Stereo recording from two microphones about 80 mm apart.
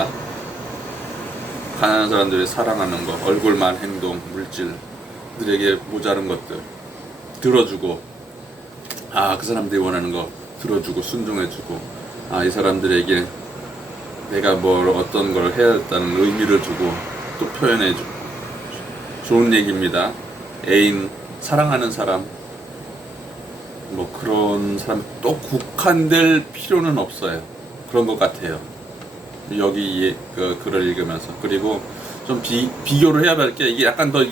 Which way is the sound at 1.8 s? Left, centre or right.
Centre.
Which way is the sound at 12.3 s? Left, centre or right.
Centre.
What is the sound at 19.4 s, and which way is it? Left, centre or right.
Speech, centre.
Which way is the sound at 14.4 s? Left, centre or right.
Centre.